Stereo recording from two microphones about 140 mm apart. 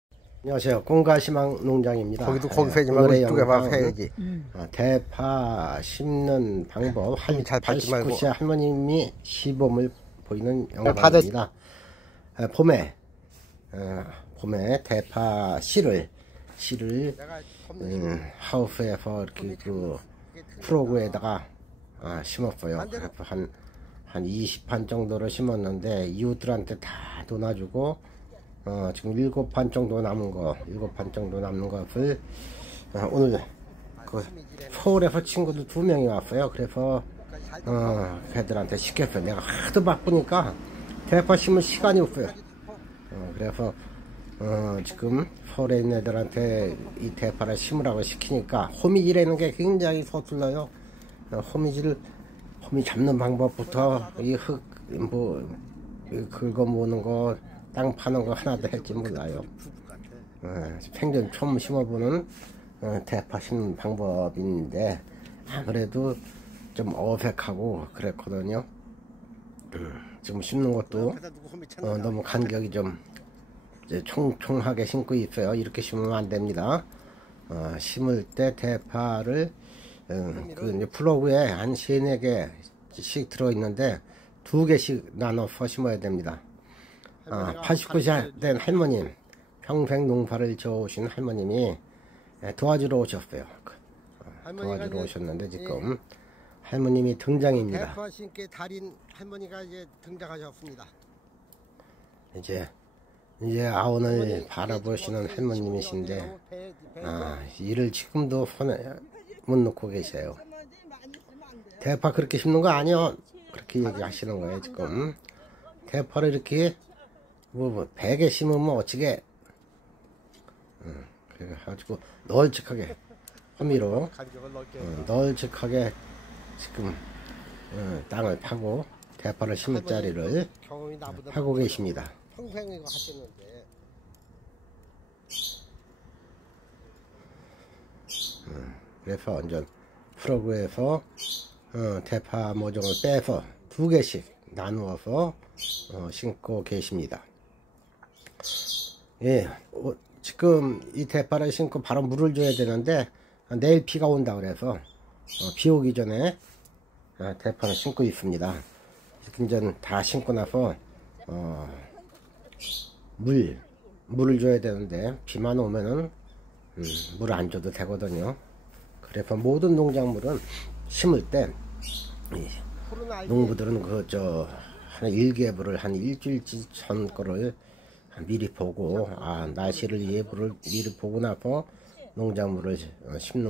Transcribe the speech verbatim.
안녕하세요. 공가시망 농장입니다. 거기도 거기 패지 말고 이쪽에 막 패야지. 어, 대파 심는 방법. 한 팔십구 세 할머님이 시범을 보이는 영상입니다. 어, 봄에 어, 봄에 대파 씨를 씨를 음, 하우스에서 이렇게 그 프로그에다가 어, 심었어요. 한 한 이십 판 정도로 심었는데 이웃들한테 다 도놔주고. 어, 지금 일곱 판 정도 남은 거, 일곱 판 정도 남는 것을 어, 오늘 그 서울에서 친구들 두 명이 왔어요. 그래서 어, 걔들한테 시켰어요. 내가 하도 바쁘니까 대파 심을 시간이 없어요. 어, 그래서 어, 지금 서울에 있는 애들한테 이 대파를 심으라고 시키니까 호미질하는 게 굉장히 서툴러요. 어, 호미질, 호미 잡는 방법부터 이 흙, 뭐 긁어 모으는 거, 땅 파는 거 하나도 할지 몰라요. 어, 생전 처음 심어보는 어, 대파 심는 방법인데 아무래도 좀 어색하고 그랬거든요. 음, 지금 심는 것도 어, 너무 간격이 좀 이제 총총하게 심고 있어요. 이렇게 심으면 안 됩니다. 어, 심을 때 대파를 어, 그 이제 플러그에 한 세네 개씩 들어있는데 두 개씩 나눠서 심어야 됩니다. 아, 팔십구 세 된 할머님, 평생 농사를 지어오신 할머님이 도와주러 오셨어요. 도와주러 오셨는데 지금 할머님이 등장입니다. 대파 심기 달인 할머니가 이제 등장하셨습니다. 이제 이제 아원을 바라보시는 할머님이신데 아, 일을 지금도 손에 못 놓고 계세요. 대파 그렇게 심는 거 아니요? 그렇게 얘기하시는 거예요 지금. 대파를 이렇게 뭐, 뭐, 백 개 심으면 어찌게, 응, 그래가지고, 널찍하게, 호미로, 어, 널찍하게, 지금, 어, 땅을 파고, 대파를 심을 자리를 하고 계십니다. 평생 이거 하셨는데. 음, 그래서 완전, 프로그에서, 어, 대파 모종을 빼서 두 개씩 나누어서, 어, 심고 계십니다. 예, 어, 지금 이 대파를 심고 바로 물을 줘야 되는데 내일 비가 온다 그래서 어, 비 오기 전에 어, 대파를 심고 있습니다. 이제 다 심고 나서 어, 물 물을 줘야 되는데 비만 오면은 음, 물 안 줘도 되거든요. 그래서 모든 농작물은 심을 때 예, 농부들은 그 저 한 일개월을 한 일주일 전 거를 미리 보고 아 날씨를 예보를 미리 보고 나서 농작물을 심는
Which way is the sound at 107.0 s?
10° right (ahead or behind).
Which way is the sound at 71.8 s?
5° right (ahead or behind).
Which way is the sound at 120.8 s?
5° right (ahead or behind).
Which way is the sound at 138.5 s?
5° right (ahead or behind).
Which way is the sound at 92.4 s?
10° right (ahead or behind).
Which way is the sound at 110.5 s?
55° left (ahead or behind).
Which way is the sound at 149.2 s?
5° right (ahead or behind).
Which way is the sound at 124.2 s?
10° left (ahead or behind).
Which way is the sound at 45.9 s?
15° right (ahead or behind).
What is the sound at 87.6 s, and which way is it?
Speech, 10° right (ahead or behind).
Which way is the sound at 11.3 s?
10° right (ahead or behind).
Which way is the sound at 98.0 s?
10° left (ahead or behind).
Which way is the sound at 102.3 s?
10° right (ahead or behind).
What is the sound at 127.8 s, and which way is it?
Speech, 10° right (ahead or behind).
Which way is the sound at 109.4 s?
10° right (ahead or behind).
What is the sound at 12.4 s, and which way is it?
Speech, 5° right (ahead or behind).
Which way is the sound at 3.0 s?
5° right (ahead or behind).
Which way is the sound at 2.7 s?
15° left (ahead or behind).